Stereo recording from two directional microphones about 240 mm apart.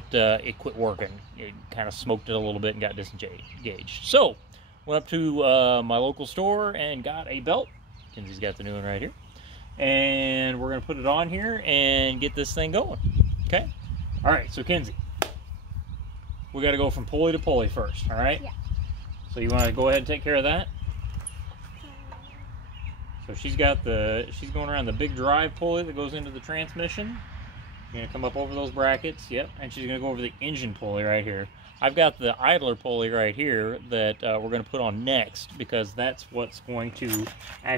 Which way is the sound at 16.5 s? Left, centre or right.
Right.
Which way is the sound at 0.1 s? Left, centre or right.
Right.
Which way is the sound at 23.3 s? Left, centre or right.
Right.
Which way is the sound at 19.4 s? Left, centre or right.
Centre.